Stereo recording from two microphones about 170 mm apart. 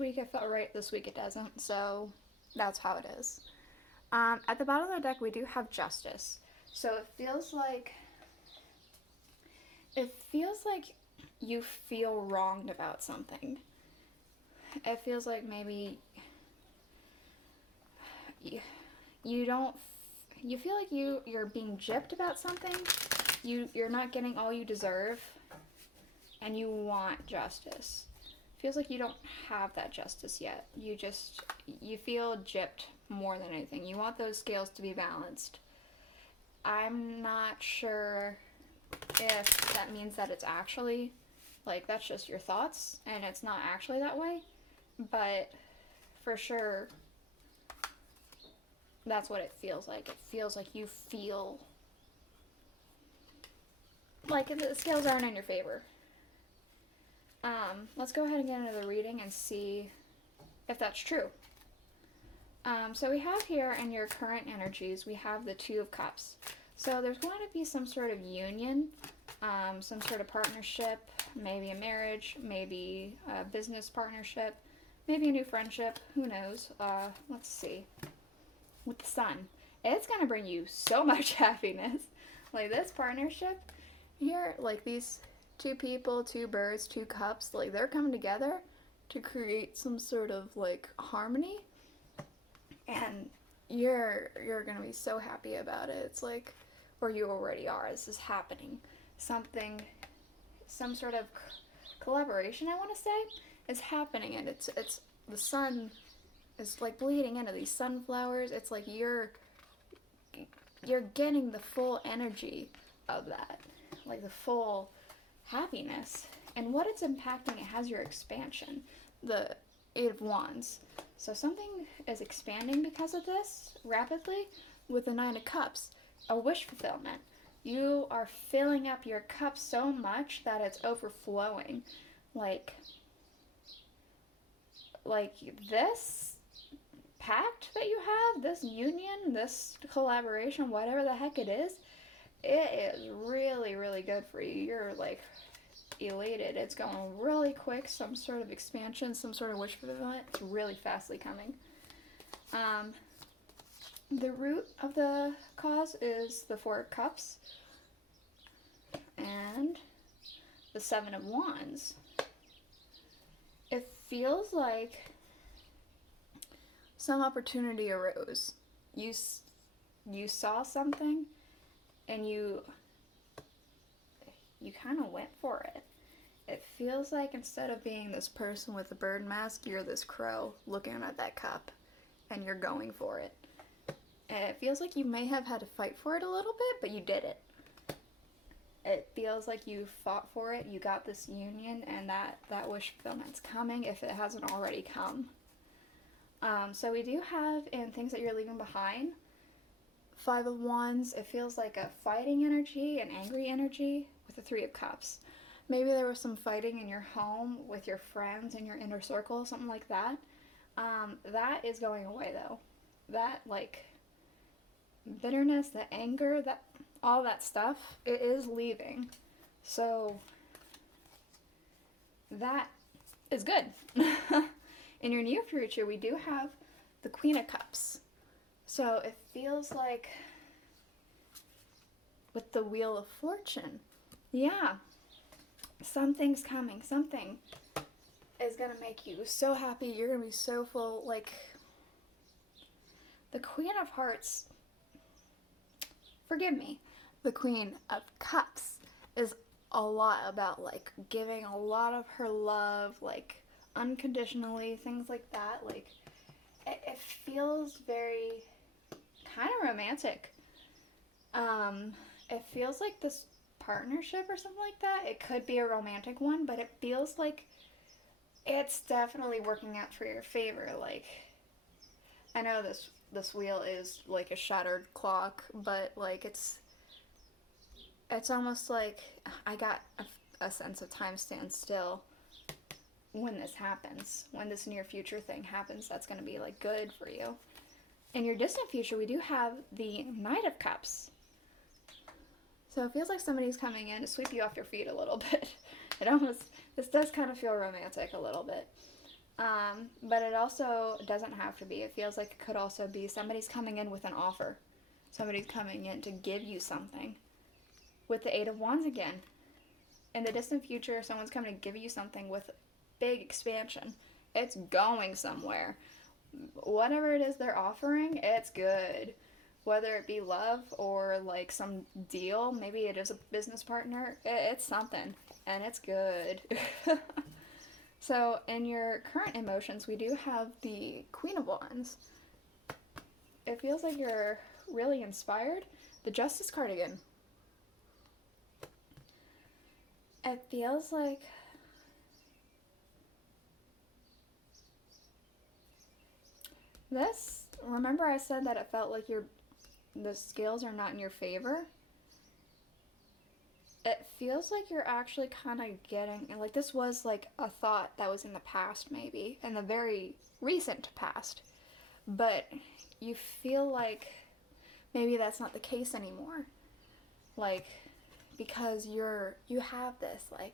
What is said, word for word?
week it felt right, this week it doesn't, so that's how it is. Um, at the bottom of the deck we do have Justice. So it feels like, it feels like you feel wronged about something. It feels like maybe you, you don't, you feel like you, you're being gypped about something. You, you're not getting all you deserve, and you want justice. Feels like you don't have that justice yet. You just, you feel gypped more than anything. You want those scales to be balanced. I'm not sure if that means that it's actually, like, that's just your thoughts, and it's not actually that way, but for sure, that's what it feels like. It feels like you feel like the scales aren't in your favor. Um, let's go ahead and get into the reading and see if that's true. Um, so we have here in your current energies, we have the Two of Cups. So there's going to be some sort of union, um, some sort of partnership, maybe a marriage, maybe a business partnership, maybe a new friendship, who knows. Uh, let's see. With the Sun, it's going to bring you so much happiness. Like this partnership here, like these two people, two birds, two cups, like they're coming together to create some sort of like harmony, and you're you're gonna be so happy about it. It's like, or you already are, this is happening. Something, some sort of collaboration, I want to say, is happening, and it's it's the sun is like bleeding into these sunflowers. It's like you're you're getting the full energy of that, like the full happiness, and what it's impacting, it has your expansion, the Eight of Wands. So something is expanding because of this rapidly with the Nine of Cups, a wish fulfillment. You are filling up your cup so much that it's overflowing. Like, like this pact that you have, this union, this collaboration, whatever the heck it is, it is really, really good for you. You're like elated. It's going really quick. Some sort of expansion, some sort of wish fulfillment. It's really fastly coming. Um, the root of the cause is the Four of Cups and the Seven of Wands. It feels like some opportunity arose. You you saw something, and you you kind of went for it. It feels like instead of being this person with a bird mask, you're this crow looking at that cup, and you're going for it. And it feels like you may have had to fight for it a little bit, but you did it. It feels like you fought for it, you got this union, and that, that wish fulfillment's coming if it hasn't already come. Um, so we do have in things that you're leaving behind, Five of Wands, it feels like a fighting energy, an angry energy with the Three of Cups. Maybe there was some fighting in your home with your friends in your inner circle, something like that. Um, that is going away though. That like bitterness, the anger, that all that stuff, it is leaving. So that is good. In your near future, we do have the Queen of Cups. So it feels like with the Wheel of Fortune, yeah, something's coming. Something is going to make you so happy. You're going to be so full. Like the Queen of Hearts, forgive me, the Queen of Cups is a lot about like giving a lot of her love, like unconditionally, things like that. Like it, it feels very kind of romantic. Um, it feels like this partnership or something like that. It could be a romantic one, but it feels like it's definitely working out for your favor. Like, I know this this wheel is like a shattered clock, but like it's it's almost like I got a, a sense of time stand still when this happens, when this near future thing happens. That's going to be like good for you. In your distant future, we do have the Knight of Cups. So it feels like somebody's coming in to sweep you off your feet a little bit. It almost, this does kind of feel romantic a little bit. Um, but it also doesn't have to be. It feels like it could also be somebody's coming in with an offer. Somebody's coming in to give you something. With the Eight of Wands again. In the distant future, someone's coming to give you something with big expansion. It's going somewhere. Whatever it is they're offering, it's good. Whether it be love or like some deal, maybe it is a business partner, it's something, and it's good. So in your current emotions, we do have the Queen of Wands. It feels like you're really inspired. The Justice card again. It feels like this, remember I said that it felt like you're the scales are not in your favor? It feels like you're actually kind of getting, and like this was like a thought that was in the past, maybe, in the very recent past, but you feel like maybe that's not the case anymore. Like, because you're, you have this like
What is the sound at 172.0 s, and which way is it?
Speech, 40° left (ahead or behind).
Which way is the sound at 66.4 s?
10° left (ahead or behind).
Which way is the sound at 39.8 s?
25° left (ahead or behind).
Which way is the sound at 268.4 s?
35° left (ahead or behind).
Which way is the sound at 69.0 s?
10° left (ahead or behind).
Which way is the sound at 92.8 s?
45° left (ahead or behind).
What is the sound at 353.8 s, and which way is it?
A woman's voice, 30° left (ahead or behind).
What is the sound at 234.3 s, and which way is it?
A woman's voice, 35° left (ahead or behind).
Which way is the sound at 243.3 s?
35° left (ahead or behind).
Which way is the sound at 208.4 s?
45° left (ahead or behind).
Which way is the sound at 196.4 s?
40° left (ahead or behind).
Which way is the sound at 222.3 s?
40° left (ahead or behind).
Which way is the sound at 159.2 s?
40° left (ahead or behind).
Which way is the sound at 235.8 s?
45° left (ahead or behind).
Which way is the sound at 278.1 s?
25° left (ahead or behind).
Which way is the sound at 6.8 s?
50° left (ahead or behind).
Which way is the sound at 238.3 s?
40° left (ahead or behind).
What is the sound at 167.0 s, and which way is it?
Speech, 25° left (ahead or behind).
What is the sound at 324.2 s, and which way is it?
Speech, 30° left (ahead or behind).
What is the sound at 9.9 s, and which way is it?
Speech, 35° left (ahead or behind).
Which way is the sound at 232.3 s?
35° left (ahead or behind).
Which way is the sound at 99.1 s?
45° left (ahead or behind).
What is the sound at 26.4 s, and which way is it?
Speech, 40° left (ahead or behind).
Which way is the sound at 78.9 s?
40° left (ahead or behind).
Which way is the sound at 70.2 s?
35° left (ahead or behind).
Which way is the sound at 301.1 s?
35° left (ahead or behind).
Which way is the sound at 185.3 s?
25° left (ahead or behind).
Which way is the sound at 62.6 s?
35° left (ahead or behind).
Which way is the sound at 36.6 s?
35° left (ahead or behind).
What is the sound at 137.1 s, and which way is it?
Speech, 40° left (ahead or behind).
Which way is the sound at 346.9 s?
30° left (ahead or behind).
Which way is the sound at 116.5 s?
40° left (ahead or behind).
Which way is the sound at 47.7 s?
15° left (ahead or behind).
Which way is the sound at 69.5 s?
35° left (ahead or behind).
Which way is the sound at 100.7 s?
45° left (ahead or behind).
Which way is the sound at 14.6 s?
35° left (ahead or behind).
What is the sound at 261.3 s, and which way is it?
Speech, 35° left (ahead or behind).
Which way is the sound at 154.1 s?
35° left (ahead or behind).